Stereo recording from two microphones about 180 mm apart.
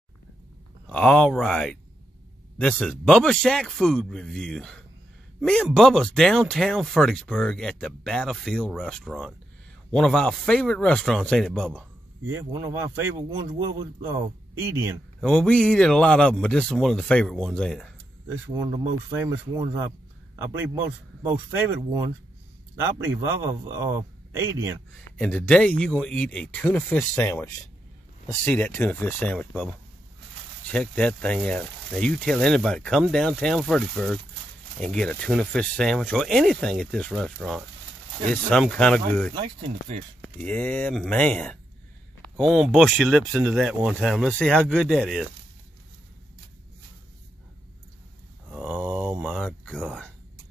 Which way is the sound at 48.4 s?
5° right (ahead or behind).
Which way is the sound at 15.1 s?
5° left (ahead or behind).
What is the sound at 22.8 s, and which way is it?
A man's voice, 15° right (ahead or behind).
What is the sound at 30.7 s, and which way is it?
Speech, 5° left (ahead or behind).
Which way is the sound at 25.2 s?
5° left (ahead or behind).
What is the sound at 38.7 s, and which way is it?
Speech, 5° left (ahead or behind).